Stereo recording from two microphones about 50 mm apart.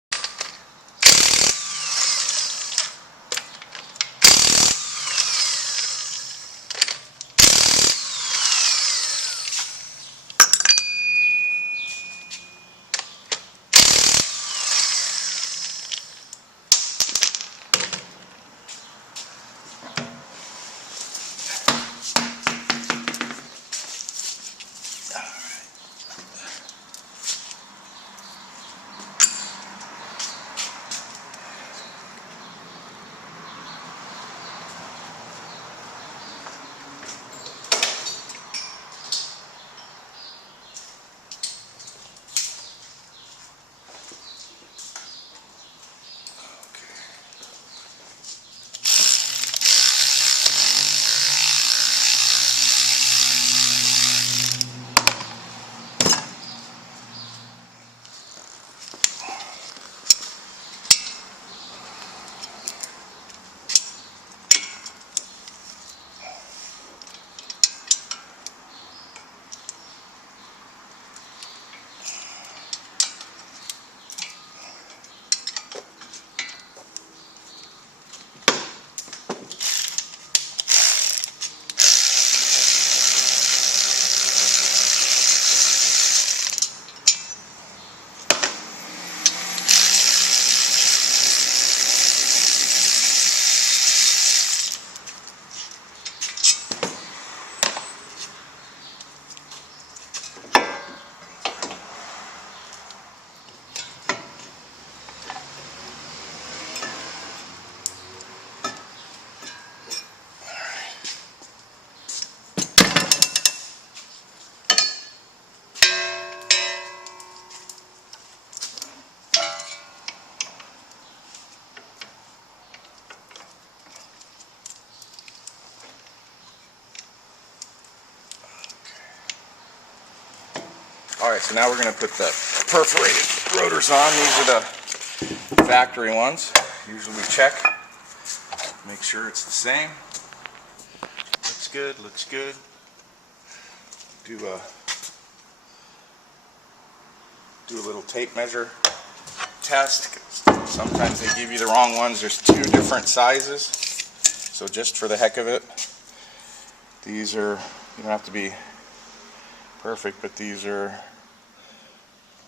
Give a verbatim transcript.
Alright, so now we're going to put the perforated rotors on. These are the factory ones. Usually we check, make sure it's the same. Looks good, looks good. Do a, do a little tape measure test. Sometimes they give you the wrong ones. There's two different sizes. So just for the heck of it, these are, you don't have to be perfect, but these are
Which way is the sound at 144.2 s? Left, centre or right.
Centre.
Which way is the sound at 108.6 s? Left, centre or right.
Centre.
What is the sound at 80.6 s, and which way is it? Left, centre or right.
Ratchet, right.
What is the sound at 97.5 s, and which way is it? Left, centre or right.
Chop, right.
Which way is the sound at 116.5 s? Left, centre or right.
Centre.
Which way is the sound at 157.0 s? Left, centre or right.
Left.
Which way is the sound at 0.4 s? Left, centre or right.
Centre.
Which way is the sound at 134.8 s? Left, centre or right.
Centre.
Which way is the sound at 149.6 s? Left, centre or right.
Centre.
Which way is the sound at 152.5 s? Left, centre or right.
Centre.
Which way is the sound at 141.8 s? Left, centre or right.
Left.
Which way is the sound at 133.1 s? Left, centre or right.
Centre.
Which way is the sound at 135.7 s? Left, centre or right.
Left.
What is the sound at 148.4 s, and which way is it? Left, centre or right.
Speech, left.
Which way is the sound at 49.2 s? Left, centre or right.
Centre.